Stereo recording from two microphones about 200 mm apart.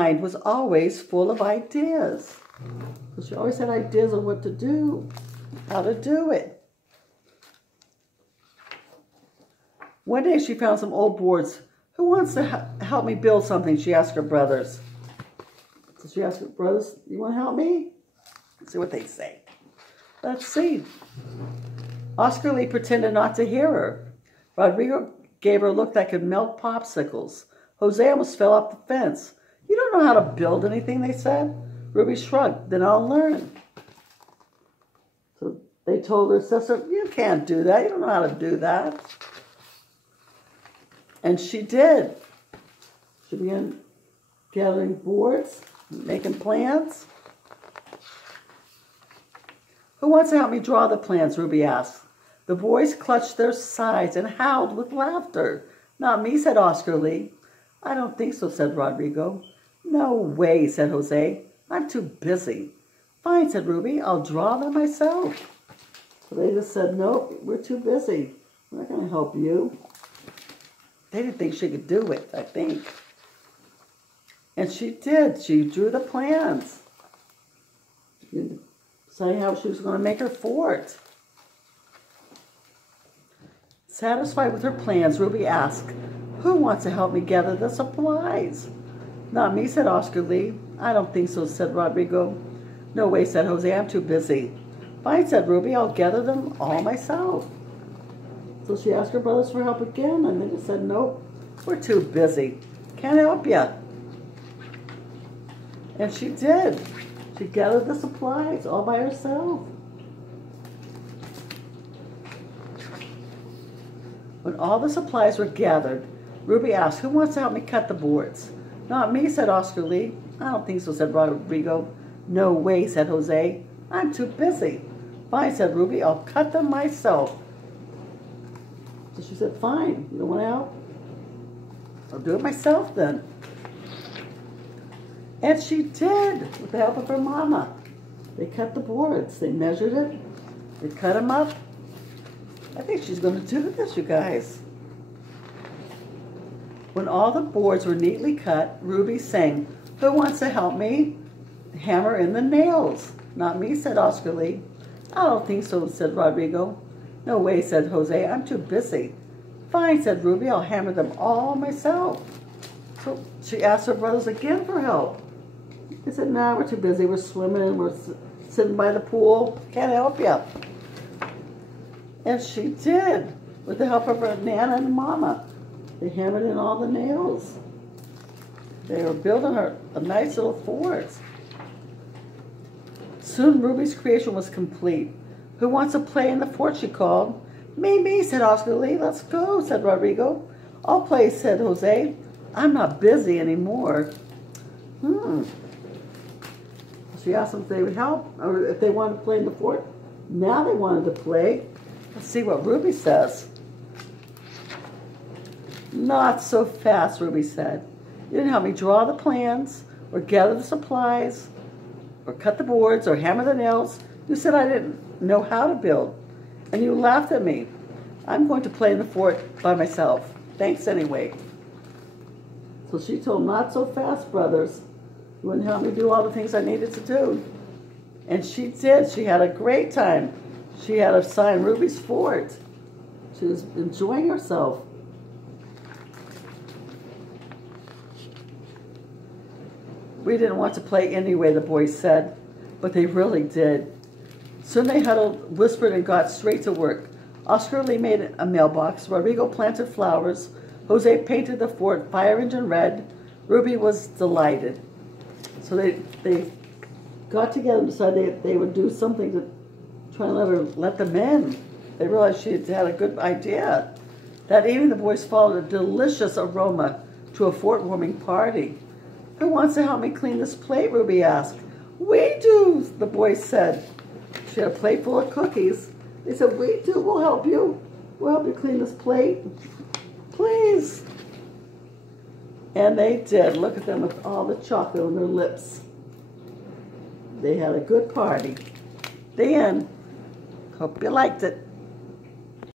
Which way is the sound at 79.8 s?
10° right (ahead or behind).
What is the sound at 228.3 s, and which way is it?
Speech, centre (ahead or behind).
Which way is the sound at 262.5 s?
Centre (ahead or behind).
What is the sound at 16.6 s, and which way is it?
Speech, 15° right (ahead or behind).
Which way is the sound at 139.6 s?
25° right (ahead or behind).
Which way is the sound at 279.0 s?
20° right (ahead or behind).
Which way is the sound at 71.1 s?
Centre (ahead or behind).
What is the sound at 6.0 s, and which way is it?
A woman's voice, 5° right (ahead or behind).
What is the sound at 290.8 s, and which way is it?
Speech, centre (ahead or behind).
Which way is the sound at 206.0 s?
5° right (ahead or behind).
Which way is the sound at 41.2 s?
Centre (ahead or behind).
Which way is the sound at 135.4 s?
5° right (ahead or behind).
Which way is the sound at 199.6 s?
20° right (ahead or behind).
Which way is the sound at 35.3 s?
15° right (ahead or behind).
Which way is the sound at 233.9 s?
20° right (ahead or behind).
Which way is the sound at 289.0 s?
Centre (ahead or behind).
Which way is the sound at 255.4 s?
5° right (ahead or behind).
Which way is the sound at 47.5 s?
5° left (ahead or behind).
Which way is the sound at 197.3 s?
10° right (ahead or behind).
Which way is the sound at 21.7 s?
Centre (ahead or behind).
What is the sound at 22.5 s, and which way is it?
Speech, centre (ahead or behind).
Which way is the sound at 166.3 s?
15° right (ahead or behind).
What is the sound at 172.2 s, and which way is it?
A woman's voice, centre (ahead or behind).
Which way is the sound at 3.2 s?
20° right (ahead or behind).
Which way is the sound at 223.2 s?
25° right (ahead or behind).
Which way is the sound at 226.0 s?
10° right (ahead or behind).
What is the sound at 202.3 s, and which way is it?
A woman's voice, centre (ahead or behind).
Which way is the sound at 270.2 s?
5° right (ahead or behind).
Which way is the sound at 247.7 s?
5° right (ahead or behind).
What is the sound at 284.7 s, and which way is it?
Speech, 15° right (ahead or behind).